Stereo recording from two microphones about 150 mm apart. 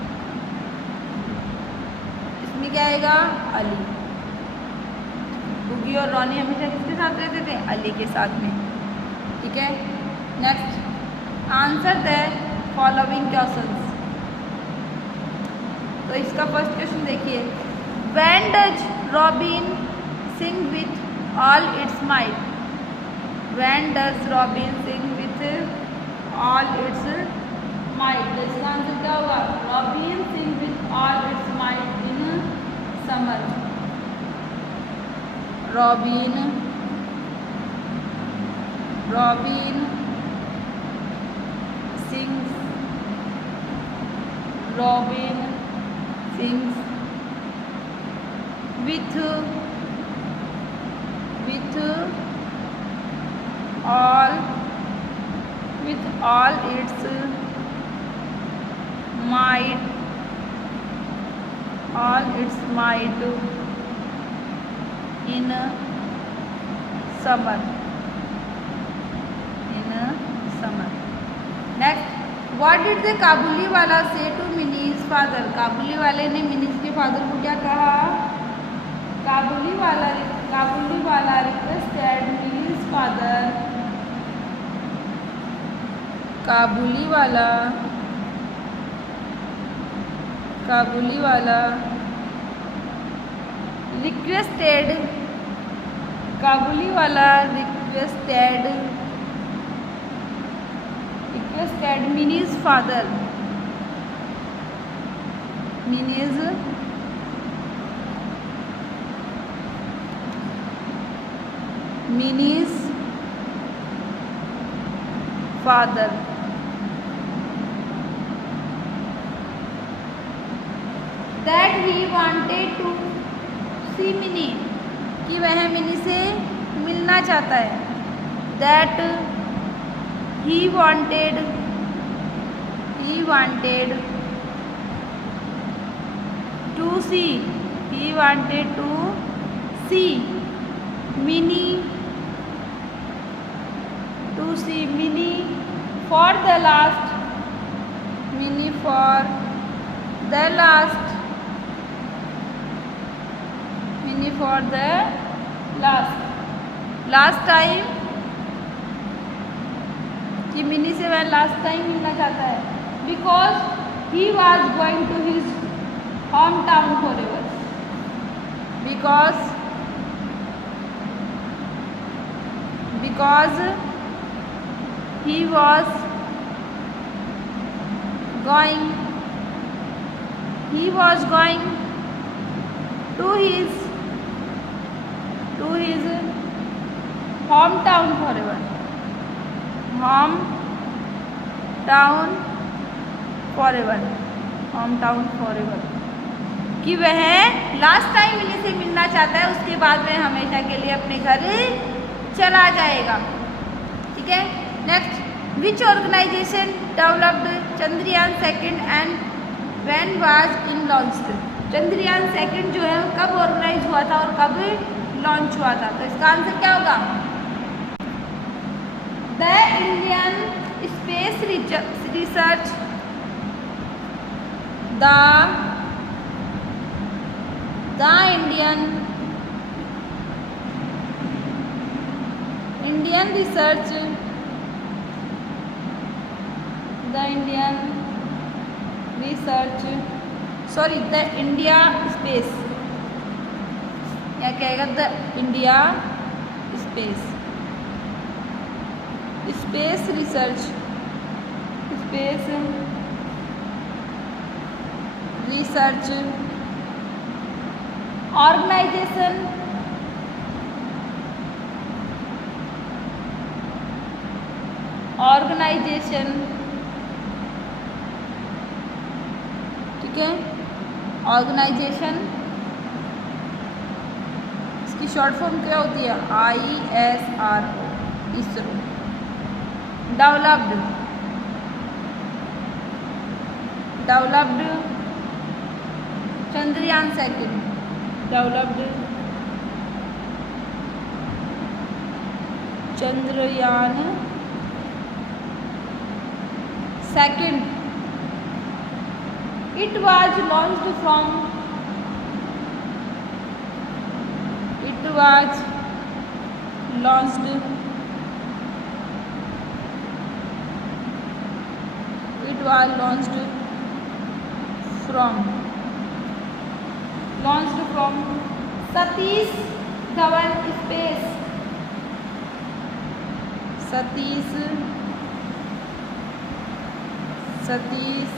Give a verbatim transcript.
इसमें क्या आएगा अली। गुगी और रोनी हमेशा किसके साथ रहते थे? अली के साथ में। ठीक है, next answer the following questions. तो इसका फर्स्ट क्वेश्चन देखिए, when does robin Singh with all it's might? When does robin Singh with all it's might? तो इसका आंसर क्या होगा? Robin Singh with all it's might in summer. Robin robin sings robin sings with with all with all its might all its might in summer in summer. Next, what did the काबुली वाला say to मिनी's father? काबुली वाले ने मिनी's के father को क्या कहा? काबुली वाला काबुली वाला requested मिनी's father काबुली वाला काबुली वाला रिक्वेस्टेड काबुली वाला requested requested मिनी's father मिनी's मिनी's father that he wanted to C mini, कि वह मिनी से मिलना चाहता है। That he wanted he wanted to C he wanted to C mini to see Minnie for the last Minnie for the last Minnie for the last last time कि mini से वह last time मिलना चाहता है। because he was going to his hometown forever because because He was going he was going to his to his hometown forever. hometown forever hometown forever कि वह last time इन्हीं से मिलना चाहता है, उसके बाद वह हमेशा के लिए अपने घर चला जाएगा। ठीक है, next, which organisation developed Chandrayaan second and when was in launched. Chandrayaan second जो है कब ऑर्गेनाइज हुआ था और कब लॉन्च हुआ था? तो इसका आंसर क्या होगा? The Indian space research the the Indian Indian research the Indian research sorry the India space या कहेगा the India space space research space research organisation organisation ठीक है, ऑर्गेनाइजेशन इसकी शॉर्ट फॉर्म क्या होती है? I S R O, ISRO. Developed developed Chandrayaan second developed Chandrayaan second it was launched from it was launched it was launched from launched from Satish Dhawan Space Satish Satish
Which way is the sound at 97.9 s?
20° right (ahead or behind).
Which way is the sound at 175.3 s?
15° right (ahead or behind).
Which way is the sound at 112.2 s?
20° right (ahead or behind).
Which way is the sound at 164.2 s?
15° left (ahead or behind).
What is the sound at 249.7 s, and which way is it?
A woman's voice, 35° right (ahead or behind).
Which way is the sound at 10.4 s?
30° right (ahead or behind).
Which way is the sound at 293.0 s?
40° right (ahead or behind).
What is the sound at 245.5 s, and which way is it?
A woman's voice, 35° right (ahead or behind).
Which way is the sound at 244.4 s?
20° right (ahead or behind).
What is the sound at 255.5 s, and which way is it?
A woman's voice, 30° right (ahead or behind).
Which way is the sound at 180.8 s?
20° right (ahead or behind).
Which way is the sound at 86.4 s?
30° right (ahead or behind).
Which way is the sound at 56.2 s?
10° right (ahead or behind).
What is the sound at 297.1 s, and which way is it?
Speech, 30° right (ahead or behind).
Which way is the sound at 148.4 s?
25° right (ahead or behind).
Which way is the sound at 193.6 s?
15° right (ahead or behind).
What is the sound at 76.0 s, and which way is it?
A woman's voice, centre (ahead or behind).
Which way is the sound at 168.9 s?
25° right (ahead or behind).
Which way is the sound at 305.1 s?
35° right (ahead or behind).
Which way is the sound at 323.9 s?
30° right (ahead or behind).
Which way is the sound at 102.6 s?
15° right (ahead or behind).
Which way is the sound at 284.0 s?
25° right (ahead or behind).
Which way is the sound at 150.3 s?
20° right (ahead or behind).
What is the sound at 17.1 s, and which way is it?
A woman's voice, 15° right (ahead or behind).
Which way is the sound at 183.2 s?
15° right (ahead or behind).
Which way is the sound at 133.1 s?
20° right (ahead or behind).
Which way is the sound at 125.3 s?
25° right (ahead or behind).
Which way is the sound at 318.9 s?
15° left (ahead or behind).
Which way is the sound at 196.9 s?
5° right (ahead or behind).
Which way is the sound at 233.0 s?
30° right (ahead or behind).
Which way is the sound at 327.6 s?
25° right (ahead or behind).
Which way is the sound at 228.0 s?
35° right (ahead or behind).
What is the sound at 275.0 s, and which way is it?
A woman's voice, 25° right (ahead or behind).